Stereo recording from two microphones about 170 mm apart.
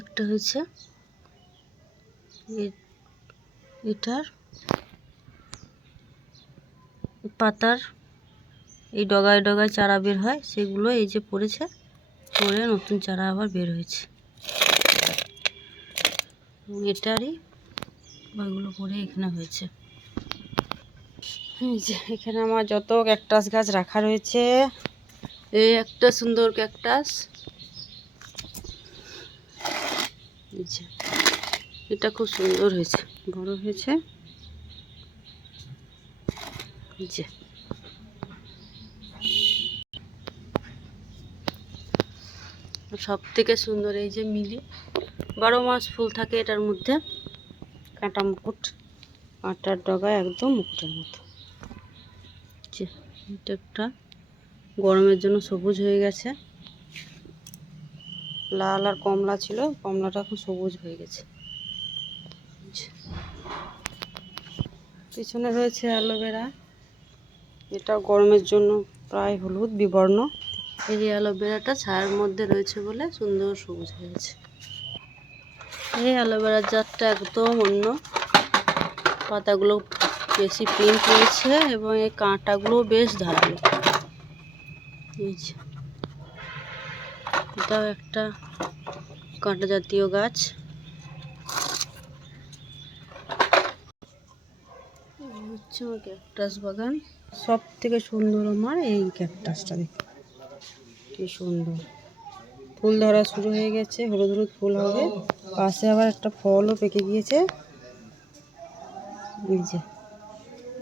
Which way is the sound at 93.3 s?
15° left (ahead or behind).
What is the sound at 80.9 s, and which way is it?
Speech, 10° left (ahead or behind).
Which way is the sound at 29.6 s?
10° left (ahead or behind).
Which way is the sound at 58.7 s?
Centre (ahead or behind).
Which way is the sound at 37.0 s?
10° left (ahead or behind).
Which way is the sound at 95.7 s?
5° left (ahead or behind).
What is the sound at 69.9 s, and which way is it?
Speech, 10° right (ahead or behind).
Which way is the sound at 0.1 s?
10° left (ahead or behind).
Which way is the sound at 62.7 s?
Centre (ahead or behind).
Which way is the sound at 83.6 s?
5° left (ahead or behind).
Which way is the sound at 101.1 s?
5° left (ahead or behind).